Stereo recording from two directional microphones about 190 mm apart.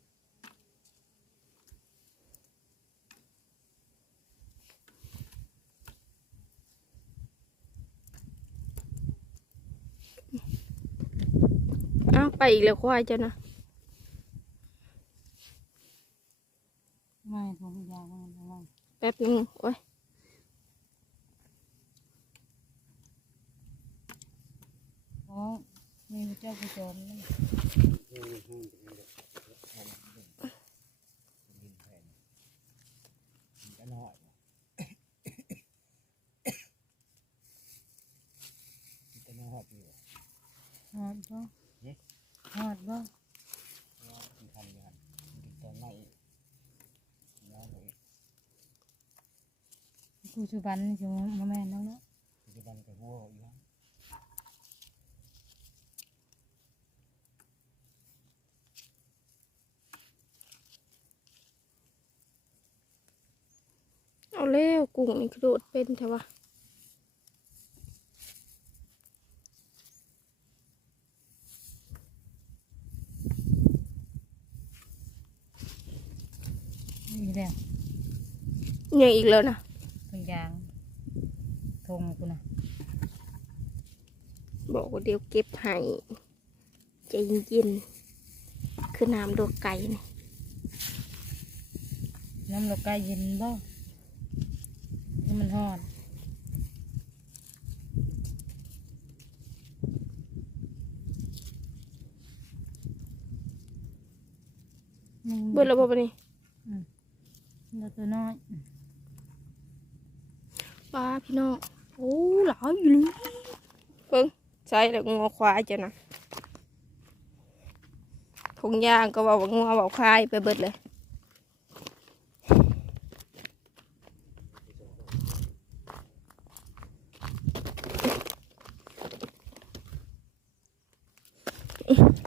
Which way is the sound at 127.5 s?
30° right (ahead or behind).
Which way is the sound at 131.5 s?
5° left (ahead or behind).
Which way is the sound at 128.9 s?
25° right (ahead or behind).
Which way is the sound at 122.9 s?
35° right (ahead or behind).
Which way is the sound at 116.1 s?
20° right (ahead or behind).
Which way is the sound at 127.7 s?
20° right (ahead or behind).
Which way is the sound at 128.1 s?
15° right (ahead or behind).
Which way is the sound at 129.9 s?
5° right (ahead or behind).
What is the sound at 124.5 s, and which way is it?
Biting, 5° left (ahead or behind).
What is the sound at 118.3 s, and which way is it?
Speech, centre (ahead or behind).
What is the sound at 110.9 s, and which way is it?
A woman's voice, centre (ahead or behind).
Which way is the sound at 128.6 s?
Centre (ahead or behind).